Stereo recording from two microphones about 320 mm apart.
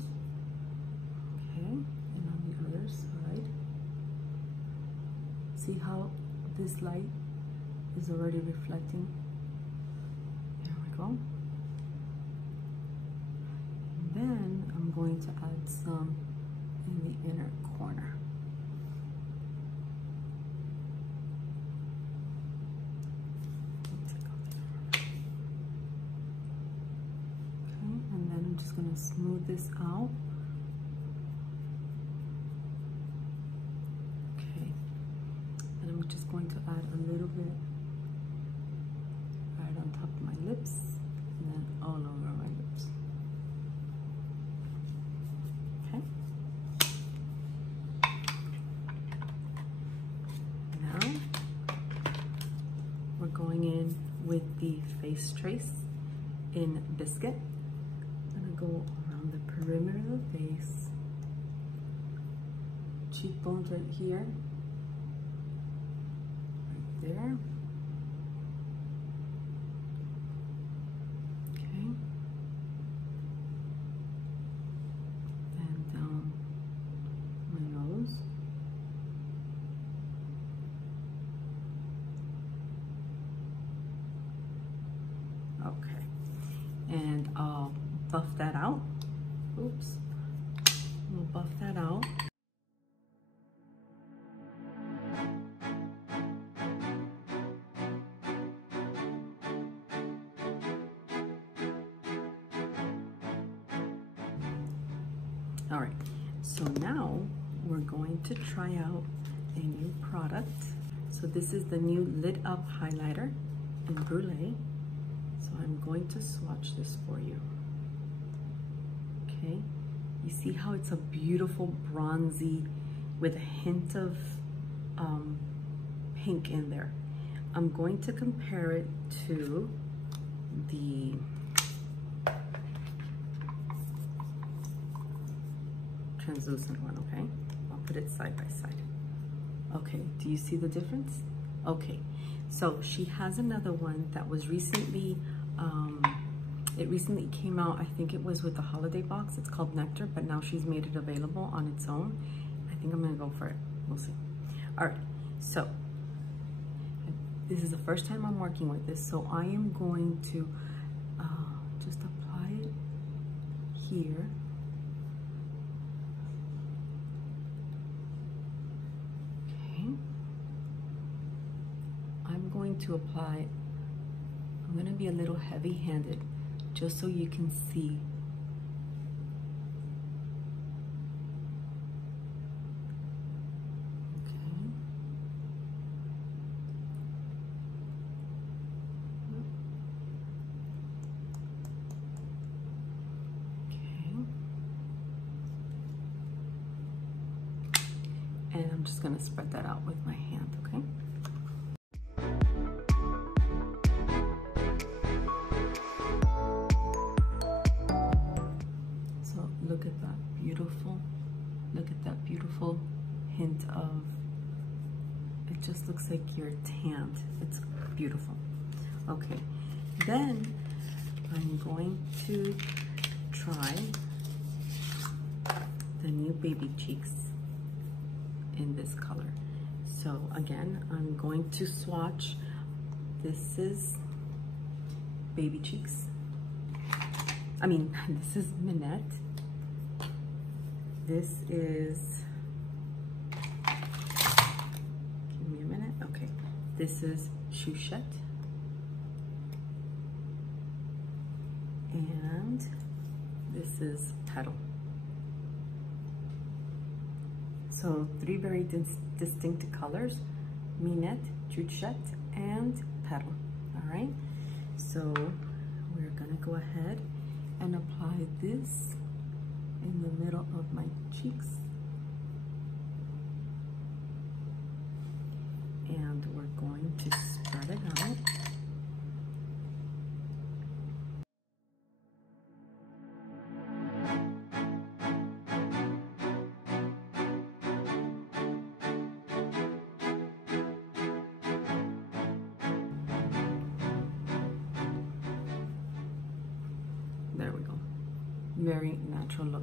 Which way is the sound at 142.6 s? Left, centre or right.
Centre.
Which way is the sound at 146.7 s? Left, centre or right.
Centre.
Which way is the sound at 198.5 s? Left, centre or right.
Centre.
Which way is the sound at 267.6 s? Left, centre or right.
Centre.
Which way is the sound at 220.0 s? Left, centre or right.
Centre.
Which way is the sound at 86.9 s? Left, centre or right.
Centre.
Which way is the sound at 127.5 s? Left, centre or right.
Centre.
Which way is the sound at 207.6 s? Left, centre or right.
Centre.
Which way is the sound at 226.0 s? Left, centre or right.
Centre.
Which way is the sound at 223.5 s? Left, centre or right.
Centre.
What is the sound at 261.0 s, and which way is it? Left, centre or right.
Speech, centre.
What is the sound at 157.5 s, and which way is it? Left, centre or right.
A woman's voice, centre.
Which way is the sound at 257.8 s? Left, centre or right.
Centre.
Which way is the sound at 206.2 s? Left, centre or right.
Centre.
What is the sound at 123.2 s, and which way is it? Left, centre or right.
Speech, centre.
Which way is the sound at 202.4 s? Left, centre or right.
Centre.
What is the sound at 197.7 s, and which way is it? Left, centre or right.
Cap gun, centre.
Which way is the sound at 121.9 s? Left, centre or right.
Centre.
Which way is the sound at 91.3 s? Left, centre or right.
Centre.